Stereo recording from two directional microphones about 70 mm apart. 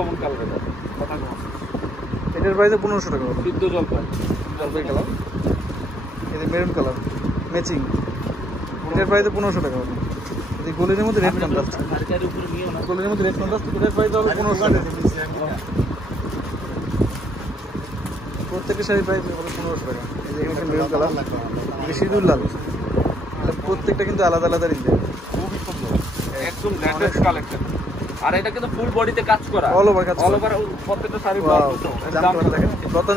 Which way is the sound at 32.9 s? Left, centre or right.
Right.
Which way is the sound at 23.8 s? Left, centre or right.
Right.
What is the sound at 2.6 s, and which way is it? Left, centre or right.
Speech, right.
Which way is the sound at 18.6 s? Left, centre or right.
Right.